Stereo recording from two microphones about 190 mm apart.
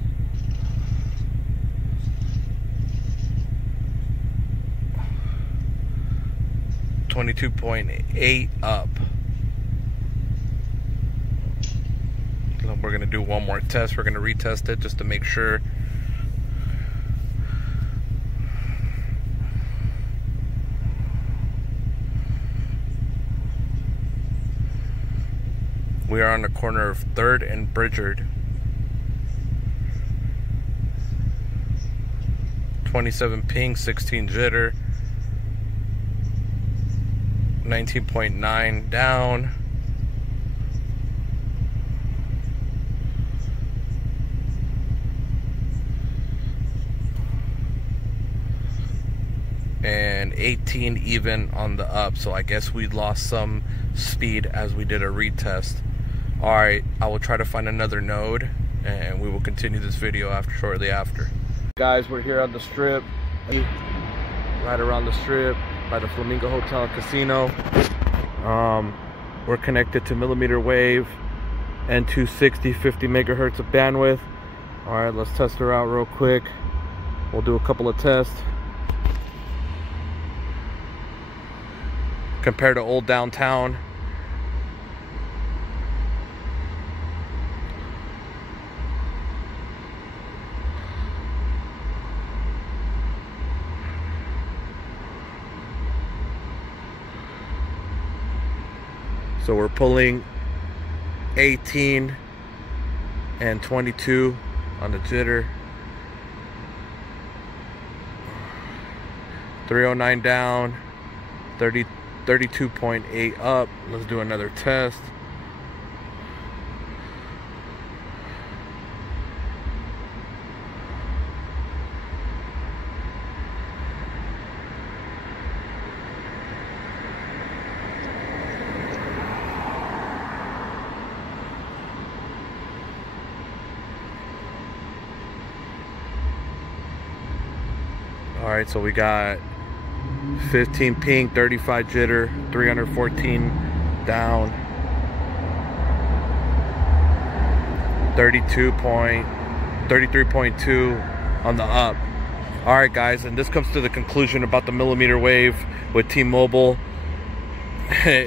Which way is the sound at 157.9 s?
5° right (ahead or behind).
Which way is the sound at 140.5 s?
Centre (ahead or behind).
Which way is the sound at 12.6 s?
10° right (ahead or behind).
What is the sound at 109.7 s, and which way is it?
Speech, centre (ahead or behind).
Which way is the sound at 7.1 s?
10° right (ahead or behind).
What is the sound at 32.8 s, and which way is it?
Speech, 15° right (ahead or behind).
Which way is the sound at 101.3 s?
Centre (ahead or behind).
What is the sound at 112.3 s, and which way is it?
Speech, 5° right (ahead or behind).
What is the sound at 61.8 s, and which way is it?
Speech, 25° right (ahead or behind).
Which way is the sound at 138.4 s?
5° right (ahead or behind).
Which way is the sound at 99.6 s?
Centre (ahead or behind).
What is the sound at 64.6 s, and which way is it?
Speech, 15° right (ahead or behind).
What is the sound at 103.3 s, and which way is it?
Speech, centre (ahead or behind).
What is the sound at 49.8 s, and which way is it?
Speech, 15° right (ahead or behind).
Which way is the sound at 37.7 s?
15° right (ahead or behind).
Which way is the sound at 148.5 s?
5° right (ahead or behind).